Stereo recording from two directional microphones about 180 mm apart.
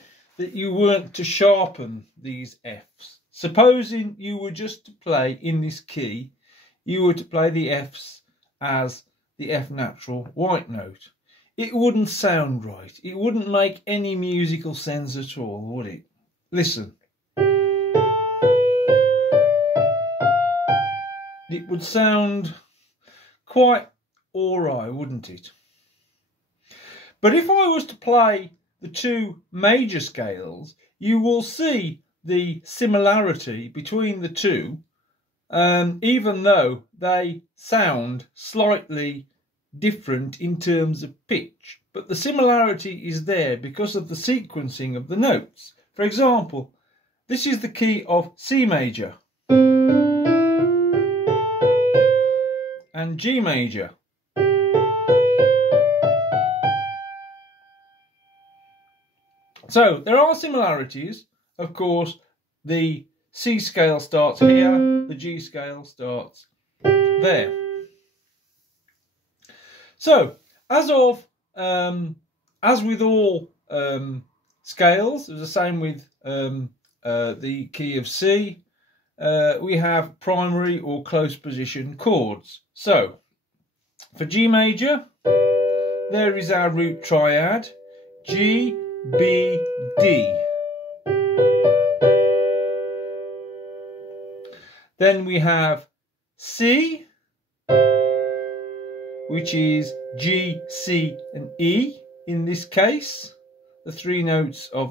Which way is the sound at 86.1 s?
35° left (ahead or behind).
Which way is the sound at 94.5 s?
35° left (ahead or behind).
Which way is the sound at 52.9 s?
35° left (ahead or behind).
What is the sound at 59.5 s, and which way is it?
Speech, 35° left (ahead or behind).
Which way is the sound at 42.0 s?
35° left (ahead or behind).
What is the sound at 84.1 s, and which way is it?
Speech, 35° left (ahead or behind).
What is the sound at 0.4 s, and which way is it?
Speech, 40° left (ahead or behind).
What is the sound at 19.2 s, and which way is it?
Music, 15° right (ahead or behind).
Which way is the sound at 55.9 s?
20° right (ahead or behind).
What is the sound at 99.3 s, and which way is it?
Speech, 30° left (ahead or behind).